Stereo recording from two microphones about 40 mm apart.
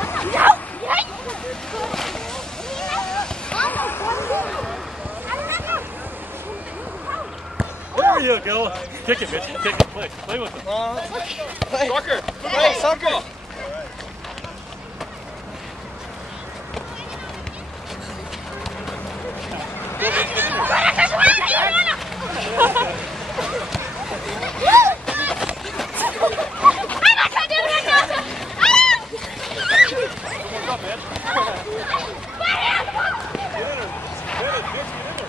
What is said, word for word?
There you go. Kick it, bitch. Kick it. Play. Play with it. Uh, play. Soccer. Play. Soccer.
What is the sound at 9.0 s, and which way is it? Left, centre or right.
Speech, right.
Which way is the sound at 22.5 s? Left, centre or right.
Right.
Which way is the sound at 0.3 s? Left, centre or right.
Right.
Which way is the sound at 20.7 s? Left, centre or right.
Right.